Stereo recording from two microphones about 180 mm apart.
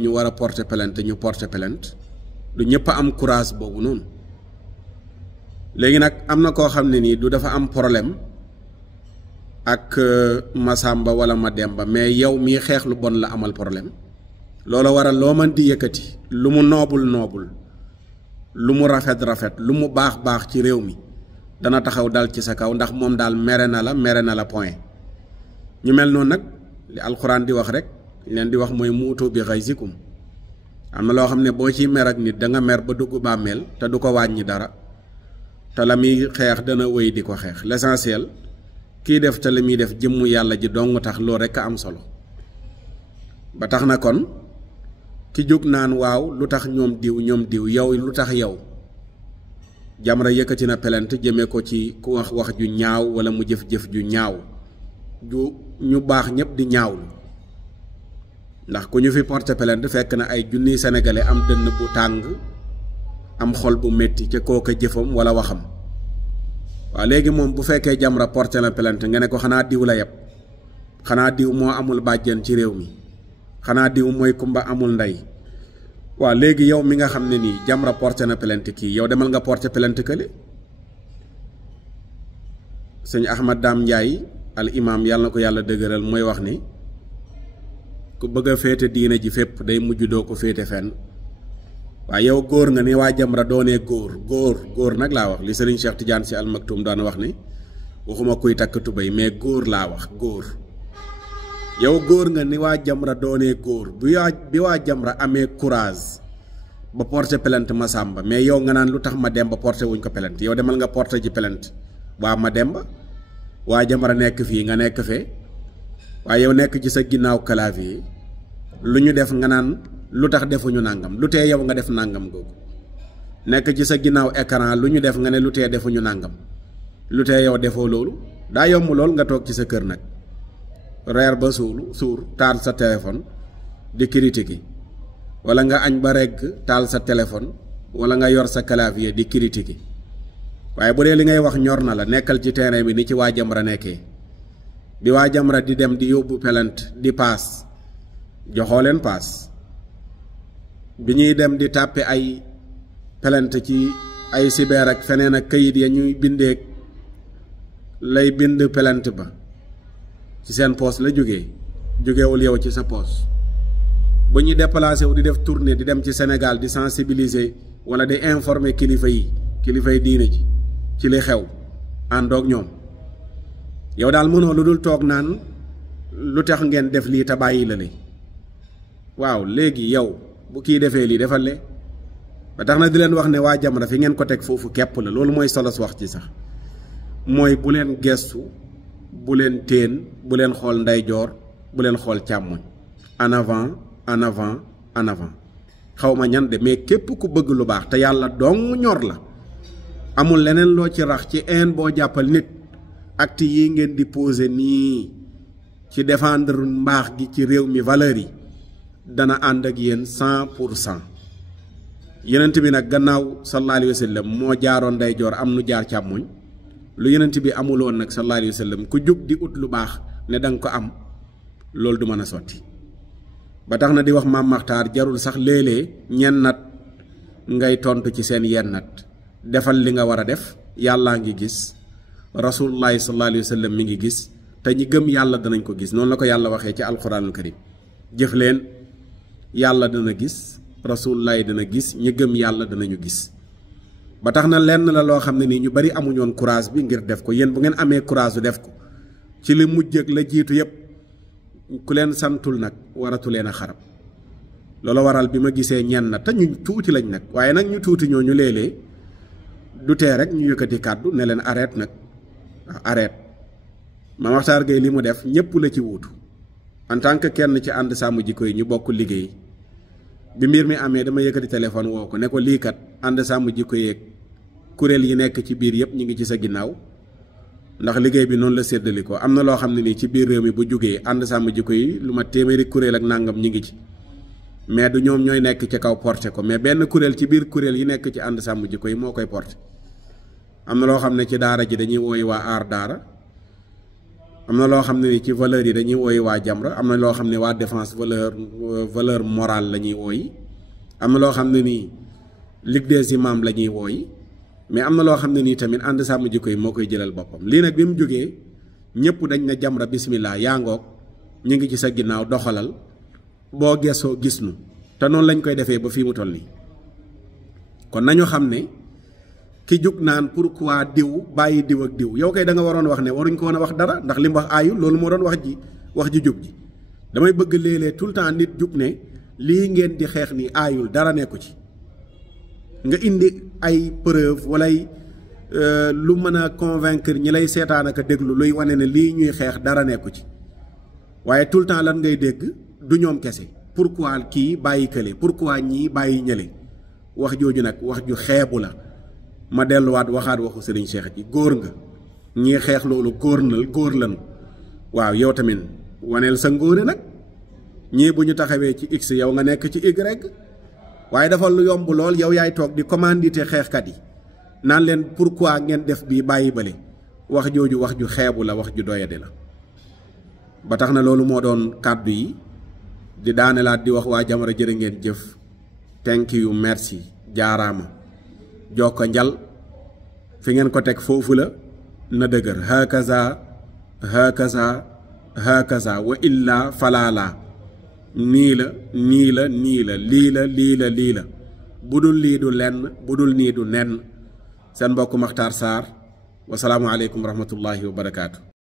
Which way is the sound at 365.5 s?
25° left (ahead or behind).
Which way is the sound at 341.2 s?
20° left (ahead or behind).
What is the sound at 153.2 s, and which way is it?
Speech, 20° left (ahead or behind).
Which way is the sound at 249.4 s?
20° left (ahead or behind).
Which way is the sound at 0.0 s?
20° left (ahead or behind).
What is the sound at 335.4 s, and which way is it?
A man's voice, 20° left (ahead or behind).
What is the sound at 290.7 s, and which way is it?
A man's voice, 20° left (ahead or behind).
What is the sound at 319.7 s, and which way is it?
A man's voice, 20° left (ahead or behind).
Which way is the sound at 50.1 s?
15° left (ahead or behind).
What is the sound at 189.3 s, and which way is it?
A man's voice, 15° left (ahead or behind).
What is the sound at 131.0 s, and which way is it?
Speech, 20° left (ahead or behind).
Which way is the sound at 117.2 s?
20° left (ahead or behind).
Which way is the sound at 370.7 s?
20° left (ahead or behind).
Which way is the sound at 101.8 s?
15° left (ahead or behind).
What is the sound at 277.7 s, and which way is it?
A man's voice, 20° left (ahead or behind).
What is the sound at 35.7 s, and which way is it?
A man's voice, 15° left (ahead or behind).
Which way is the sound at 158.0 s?
20° left (ahead or behind).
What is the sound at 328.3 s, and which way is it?
A man's voice, 20° left (ahead or behind).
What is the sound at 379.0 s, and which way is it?
A man's voice, 20° left (ahead or behind).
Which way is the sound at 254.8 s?
20° left (ahead or behind).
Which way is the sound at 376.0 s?
20° left (ahead or behind).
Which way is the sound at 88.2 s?
20° left (ahead or behind).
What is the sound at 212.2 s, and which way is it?
A man's voice, 15° left (ahead or behind).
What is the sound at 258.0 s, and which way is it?
A man's voice, 20° left (ahead or behind).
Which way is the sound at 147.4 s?
65° left (ahead or behind).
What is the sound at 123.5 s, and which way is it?
Speech, 20° left (ahead or behind).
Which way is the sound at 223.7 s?
20° left (ahead or behind).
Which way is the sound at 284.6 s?
20° left (ahead or behind).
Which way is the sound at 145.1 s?
20° left (ahead or behind).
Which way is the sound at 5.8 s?
15° left (ahead or behind).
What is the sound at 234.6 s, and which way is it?
A man's voice, 20° left (ahead or behind).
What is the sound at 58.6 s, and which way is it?
A man's voice, 15° left (ahead or behind).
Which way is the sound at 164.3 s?
25° left (ahead or behind).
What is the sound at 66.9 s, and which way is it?
A man's voice, 20° left (ahead or behind).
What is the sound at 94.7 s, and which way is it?
Speech, 15° left (ahead or behind).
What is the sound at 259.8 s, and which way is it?
A man's voice, 15° left (ahead or behind).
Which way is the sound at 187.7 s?
15° left (ahead or behind).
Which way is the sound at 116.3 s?
20° left (ahead or behind).